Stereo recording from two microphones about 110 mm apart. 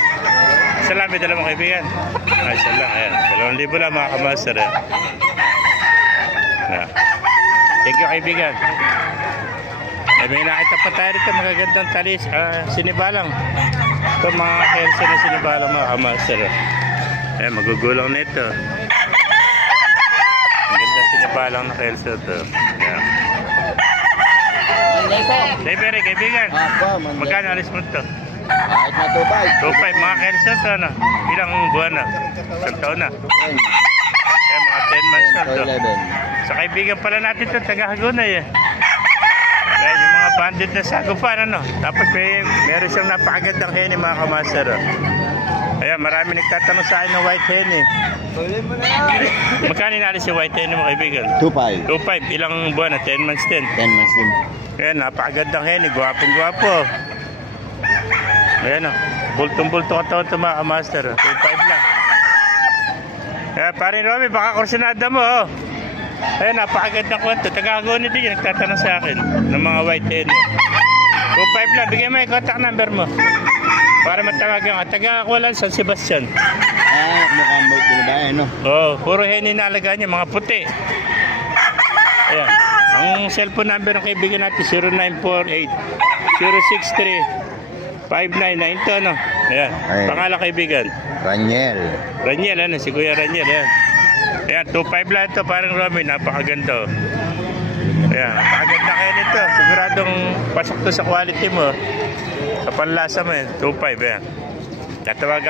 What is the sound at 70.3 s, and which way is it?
Chicken, 10° right (ahead or behind).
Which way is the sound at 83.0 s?
55° right (ahead or behind).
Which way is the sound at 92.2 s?
25° right (ahead or behind).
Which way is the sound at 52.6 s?
80° right.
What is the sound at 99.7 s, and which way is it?
Chicken, 30° right (ahead or behind).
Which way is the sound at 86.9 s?
25° right (ahead or behind).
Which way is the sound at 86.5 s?
35° right (ahead or behind).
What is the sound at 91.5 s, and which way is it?
A man's voice, 40° right (ahead or behind).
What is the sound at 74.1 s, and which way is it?
A man's voice, 35° right (ahead or behind).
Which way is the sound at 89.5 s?
20° right (ahead or behind).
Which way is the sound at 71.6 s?
25° right (ahead or behind).